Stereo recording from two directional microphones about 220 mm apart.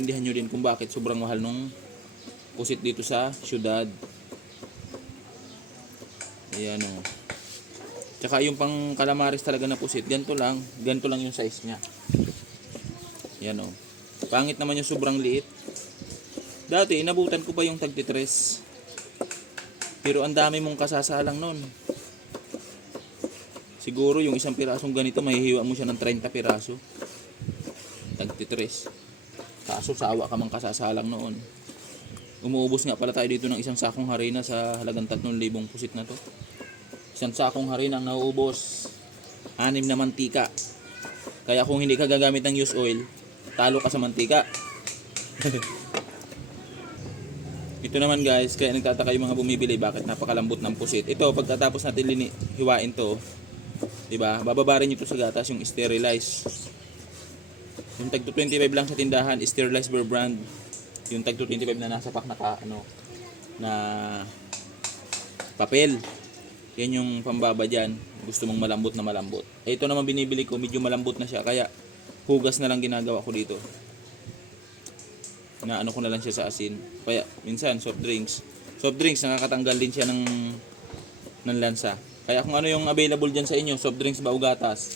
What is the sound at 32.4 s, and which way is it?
Speech, 35° right (ahead or behind).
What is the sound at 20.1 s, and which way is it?
A man's voice, 35° right (ahead or behind).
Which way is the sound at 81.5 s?
35° right (ahead or behind).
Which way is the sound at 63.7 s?
30° right (ahead or behind).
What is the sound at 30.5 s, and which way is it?
Speech, 30° right (ahead or behind).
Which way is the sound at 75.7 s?
35° right (ahead or behind).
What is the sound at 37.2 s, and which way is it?
Speech, 30° right (ahead or behind).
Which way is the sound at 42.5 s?
35° right (ahead or behind).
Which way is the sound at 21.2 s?
35° right (ahead or behind).